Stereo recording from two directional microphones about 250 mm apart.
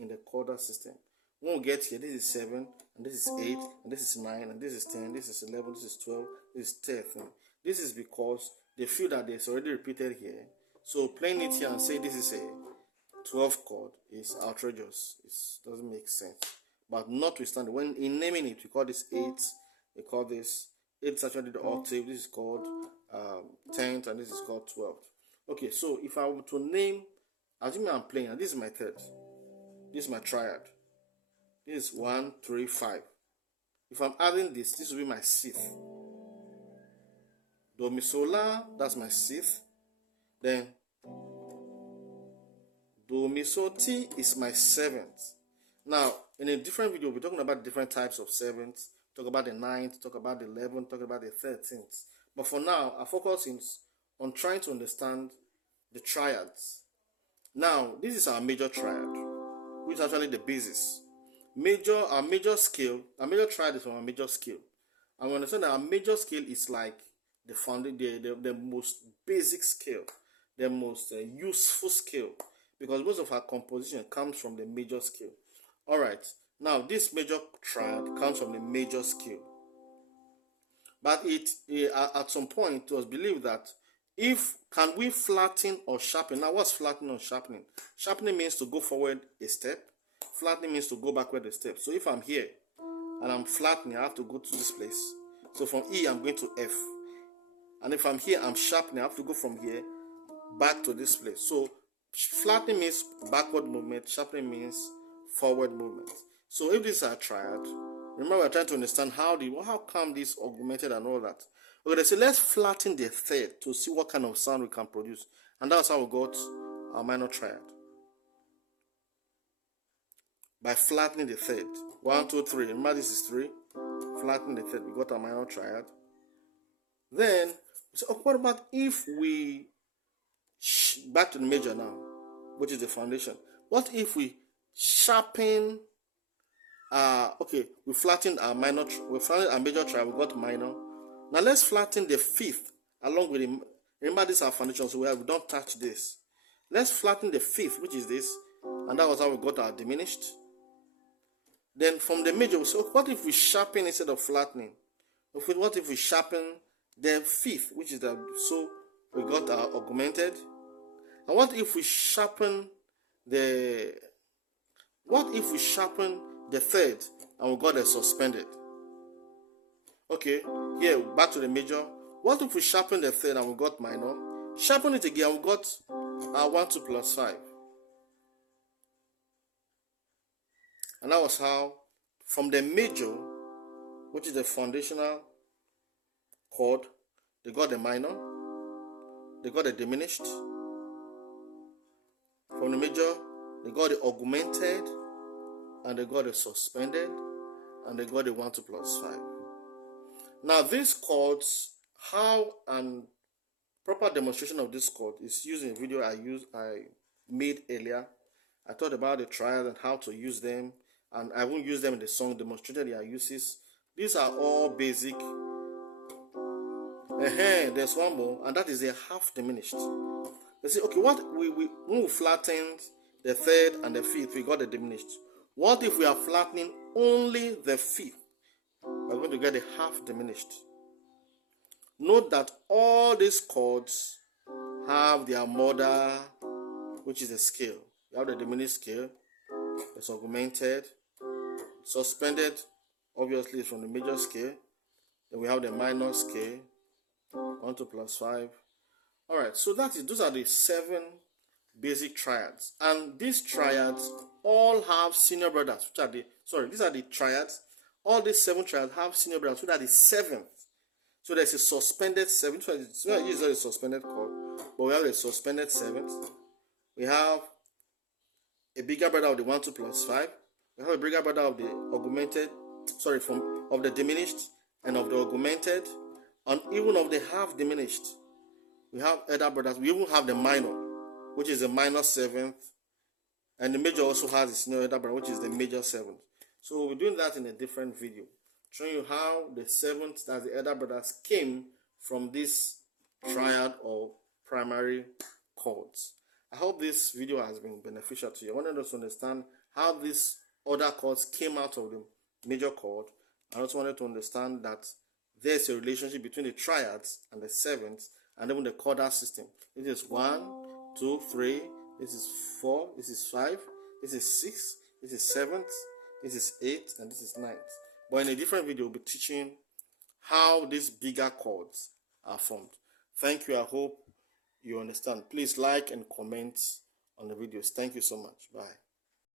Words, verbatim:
in the quarter system. When we get here, this is seven, and this is eight, and this is nine, and this is ten, this is eleven, this is twelve, this is thirteen. This is because they feel that it's already repeated here. So playing it here and say this is a twelve chord is outrageous. It doesn't make sense. But notwithstanding, when in naming it, we call this eight, we call this eight is actually the octave, this is called um, tenth, and this is called twelfth. Okay, so if I were to name, assuming I'm playing, and this is my third, this is my triad, this is one, three, five. If I'm adding this, this will be my sixth. Do, mi, sol, la, that's my sixth. Then do, mi, sol, ti is my seventh. Now, in a different video, we're talking about different types of sevenths. Talk about the ninth, talk about the eleventh, talk about the thirteenth. But for now, our focus is on trying to understand the triads. Now, this is our major triad, which is actually the basis. Major, our major scale, our major triad is from our major scale. And we understand that our major scale is like the founding, the, the, the most basic scale, the most uh, useful scale, because most of our composition comes from the major scale. All right, now this major triad comes from the major scale. But it, it at some point it was believed that if can we flatten or sharpen. Now what's flattening or sharpening? Sharpening means to go forward a step. Flattening means to go backward a step. So if I'm here and I'm flattening, I have to go to this place. So from E, I'm going to F. And if I'm here, I'm sharpening, I have to go from here back to this place. So flattening means backward movement. Sharpening means forward movement. So if this is a triad, remember we're trying to understand how the how come this augmented and all that. Okay, they say let's flatten the third to see what kind of sound we can produce. And that's how we got our minor triad. By flattening the third. One, two, three. Remember this is three. Flatten the third. We got our minor triad. Then, we say, oh, what about if we, sh back to the major now, which is the foundation. What if we sharpen, uh, okay, we flattened our minor, we flattened our major triad, we got minor. Now let's flatten the fifth along with the, remember this is our foundation, so we, have, we don't touch this. Let's flatten the fifth, which is this, and that was how we got our diminished. Then from the major, we say, what if we sharpen instead of flattening? If we, what if we sharpen the fifth, which is the, so we got our augmented. And what if we sharpen the, what if we sharpen the third and we got a suspended? Okay, here, back to the major. What if we sharpen the third and we got minor? Sharpen it again, we got our one, two plus five. And that was how, from the major, which is the foundational chord, they got the minor, they got the diminished. From the major, they got the augmented, and they got the suspended, and they got the one, two plus five. Now these chords, how and proper demonstration of this chord is using a video I used I made earlier. I thought about the trials and how to use them, and I won't use them in the song, demonstrated their uses. These are all basic. Uh-huh, there's one more, and that is a half diminished. They say, okay, what we, we when we flattened the third and the fifth, we got the diminished. What if we are flattening only the fifth? We're going to get a half diminished. Note that all these chords have their mother, which is a scale. You have the diminished scale, it's augmented, suspended, obviously from the major scale. Then we have the minor scale, one, two plus five. All right, so that is those are the seven basic triads, and these triads all have senior brothers, which are the sorry, these are the triads. All these seven triads have senior brothers, which are the seventh. So there's a suspended seventh. It's not usually a suspended chord, but we have a suspended seventh. We have a bigger brother of the one, two plus five. We have a bigger brother of the augmented, sorry, from of the diminished and of the augmented, and even of the half diminished. We have other brothers. We even have the minor, which is the minor seventh, and the major also has the senior elder brother, which is the major seventh. So we're doing that in a different video, showing you how the seventh, that the elder brothers, came from this triad or primary chords. I hope this video has been beneficial to you. I wanted us to understand how these other chords came out of the major chord. I also wanted to understand that there's a relationship between the triads and the seventh, and even the chordal system. This is one, two, three. This is four. This is five. This is six. This is seventh. This is eight, and this is ninth. But in a different video, we'll be teaching how these bigger chords are formed. Thank you. I hope you understand. Please like and comment on the videos. Thank you so much. Bye.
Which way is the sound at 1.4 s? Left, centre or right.
Right.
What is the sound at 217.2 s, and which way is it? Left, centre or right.
Speech, right.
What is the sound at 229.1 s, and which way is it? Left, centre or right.
Speech, right.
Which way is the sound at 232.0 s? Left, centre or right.
Right.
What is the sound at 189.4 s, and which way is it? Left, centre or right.
Speech, right.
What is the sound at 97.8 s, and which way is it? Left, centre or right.
Speech, right.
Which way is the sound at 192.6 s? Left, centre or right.
Right.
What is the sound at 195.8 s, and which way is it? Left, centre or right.
Speech, right.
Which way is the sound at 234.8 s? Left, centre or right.
Right.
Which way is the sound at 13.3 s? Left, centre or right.
Right.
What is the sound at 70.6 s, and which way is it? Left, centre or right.
Speech, right.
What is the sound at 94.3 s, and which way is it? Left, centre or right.
Speech, right.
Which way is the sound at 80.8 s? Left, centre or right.
Right.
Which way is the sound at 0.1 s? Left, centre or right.
Right.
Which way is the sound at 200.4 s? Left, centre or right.
Right.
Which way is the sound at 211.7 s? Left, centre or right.
Right.